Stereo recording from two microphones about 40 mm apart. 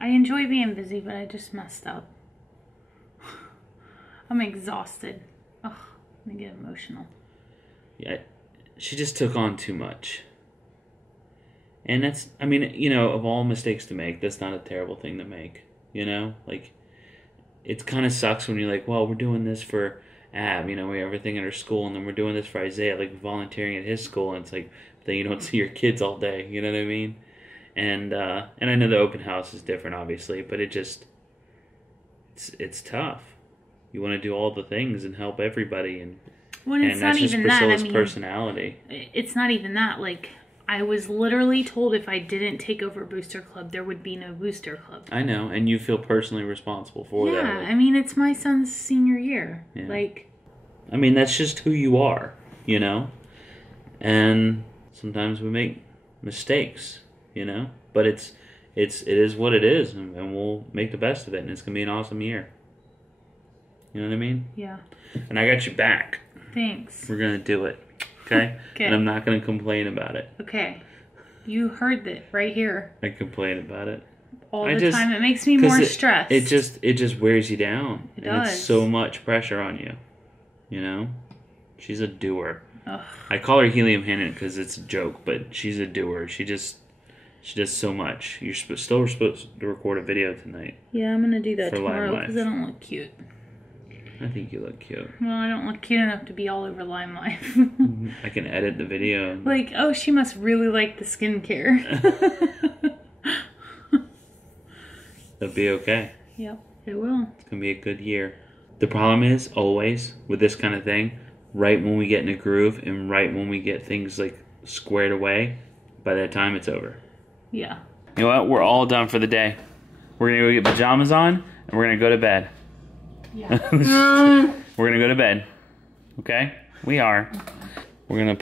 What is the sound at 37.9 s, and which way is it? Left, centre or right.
Speech, right.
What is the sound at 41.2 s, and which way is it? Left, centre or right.
Speech, centre.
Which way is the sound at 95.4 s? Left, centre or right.
Centre.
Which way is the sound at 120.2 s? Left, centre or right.
Left.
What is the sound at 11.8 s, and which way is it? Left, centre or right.
Speech, right.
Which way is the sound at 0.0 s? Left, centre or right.
Left.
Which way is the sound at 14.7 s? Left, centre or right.
Centre.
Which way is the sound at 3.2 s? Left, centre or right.
Centre.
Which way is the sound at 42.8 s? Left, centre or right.
Centre.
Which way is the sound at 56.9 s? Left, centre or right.
Right.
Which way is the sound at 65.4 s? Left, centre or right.
Centre.